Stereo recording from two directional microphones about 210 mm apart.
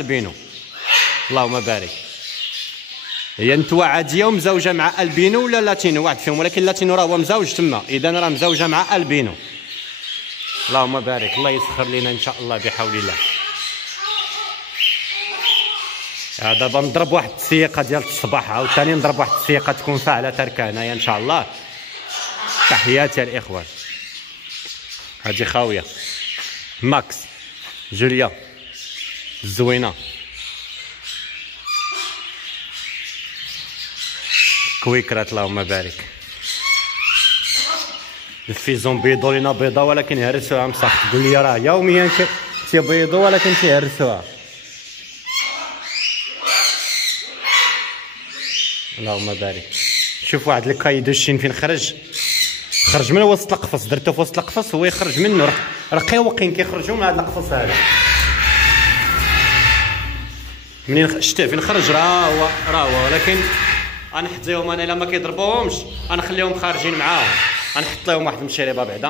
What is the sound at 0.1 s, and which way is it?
A man's voice, 5° right (ahead or behind).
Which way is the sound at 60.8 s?
10° right (ahead or behind).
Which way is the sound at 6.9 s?
30° left (ahead or behind).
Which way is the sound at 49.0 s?
20° right (ahead or behind).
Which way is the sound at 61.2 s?
Centre (ahead or behind).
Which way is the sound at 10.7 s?
15° right (ahead or behind).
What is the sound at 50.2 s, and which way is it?
A man's voice, 10° right (ahead or behind).